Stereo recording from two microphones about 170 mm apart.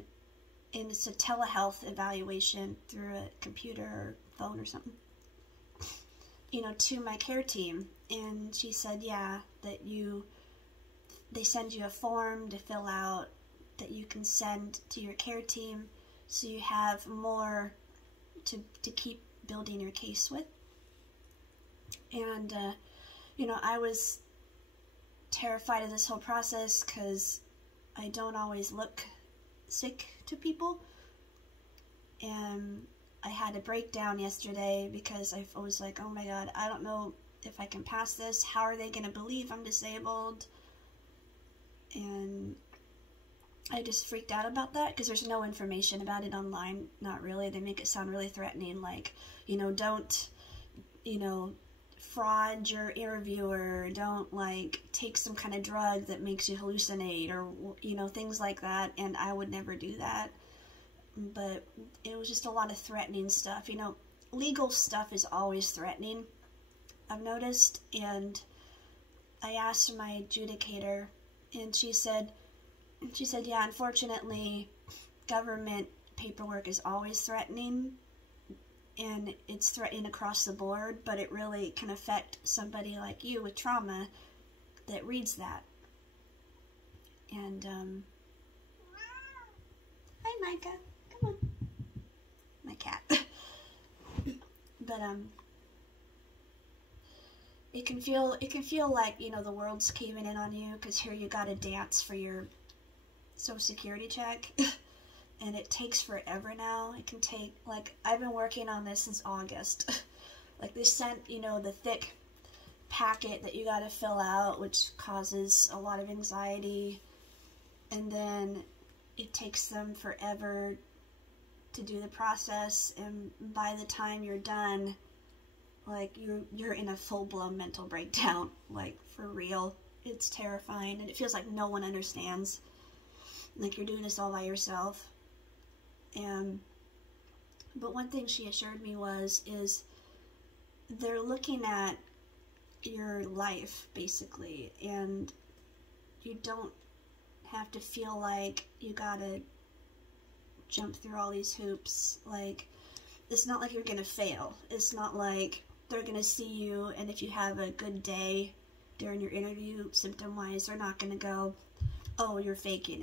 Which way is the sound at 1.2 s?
20° right (ahead or behind).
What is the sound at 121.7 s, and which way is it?
A woman's voice, 25° right (ahead or behind).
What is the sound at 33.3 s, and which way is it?
Speech, 20° right (ahead or behind).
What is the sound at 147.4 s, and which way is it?
A woman's voice, 25° right (ahead or behind).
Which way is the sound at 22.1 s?
20° right (ahead or behind).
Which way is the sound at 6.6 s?
25° right (ahead or behind).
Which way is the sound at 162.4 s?
20° right (ahead or behind).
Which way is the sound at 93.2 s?
20° right (ahead or behind).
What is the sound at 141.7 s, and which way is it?
A woman's voice, 25° right (ahead or behind).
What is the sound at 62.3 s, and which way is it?
Speech, 25° right (ahead or behind).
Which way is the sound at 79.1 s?
20° right (ahead or behind).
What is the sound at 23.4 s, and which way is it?
Speech, 20° right (ahead or behind).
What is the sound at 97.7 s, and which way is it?
Speech, 25° right (ahead or behind).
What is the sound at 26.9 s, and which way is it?
Speech, 25° right (ahead or behind).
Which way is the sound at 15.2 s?
20° right (ahead or behind).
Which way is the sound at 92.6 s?
20° right (ahead or behind).